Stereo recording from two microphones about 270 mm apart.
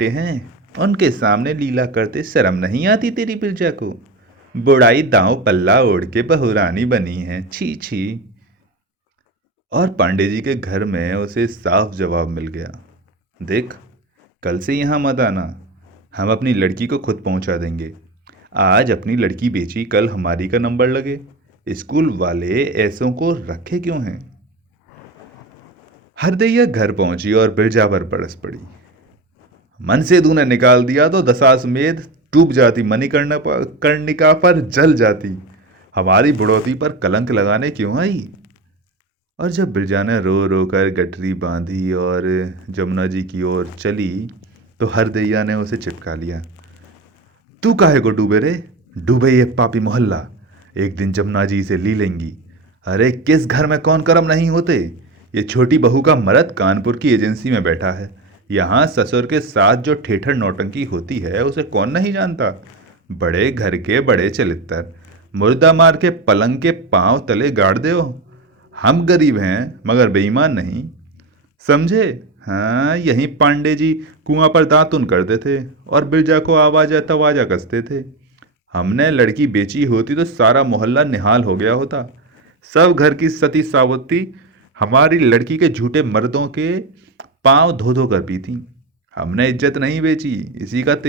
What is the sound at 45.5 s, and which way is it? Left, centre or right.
Speech, right.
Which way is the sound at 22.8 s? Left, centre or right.
Right.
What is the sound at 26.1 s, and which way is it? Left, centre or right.
A man's voice, right.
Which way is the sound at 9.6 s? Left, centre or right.
Right.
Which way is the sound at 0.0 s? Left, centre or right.
Right.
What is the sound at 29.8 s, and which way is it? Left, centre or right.
A man's voice, right.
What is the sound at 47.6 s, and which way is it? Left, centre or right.
Speech, right.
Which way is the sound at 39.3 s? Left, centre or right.
Right.